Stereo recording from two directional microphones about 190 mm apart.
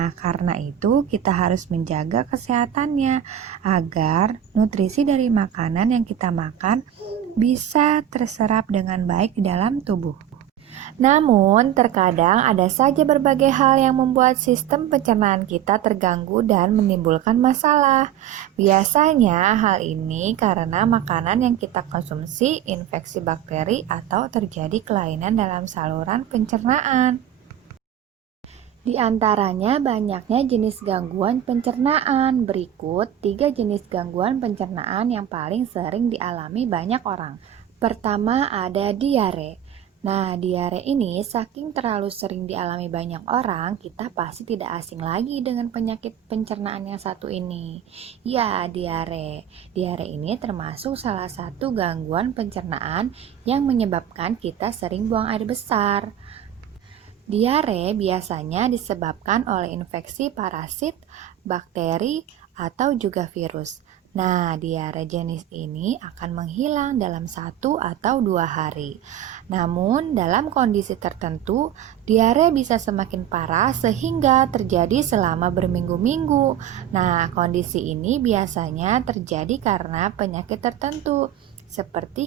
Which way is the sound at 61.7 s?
40° right (ahead or behind).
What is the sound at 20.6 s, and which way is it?
A woman's voice, 35° right (ahead or behind).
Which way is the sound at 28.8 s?
35° right (ahead or behind).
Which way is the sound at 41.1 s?
35° right (ahead or behind).